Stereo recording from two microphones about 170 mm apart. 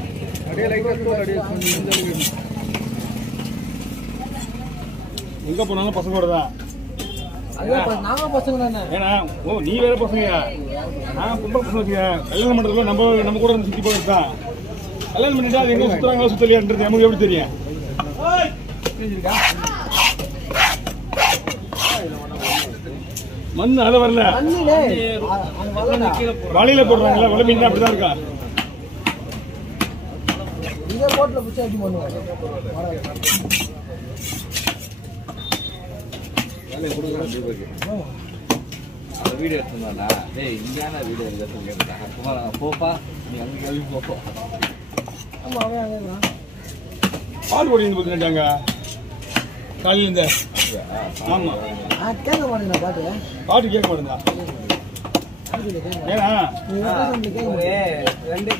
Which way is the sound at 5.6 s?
30° right (ahead or behind).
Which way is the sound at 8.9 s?
35° right (ahead or behind).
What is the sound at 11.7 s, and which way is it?
Speech, 20° right (ahead or behind).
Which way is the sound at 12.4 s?
35° right (ahead or behind).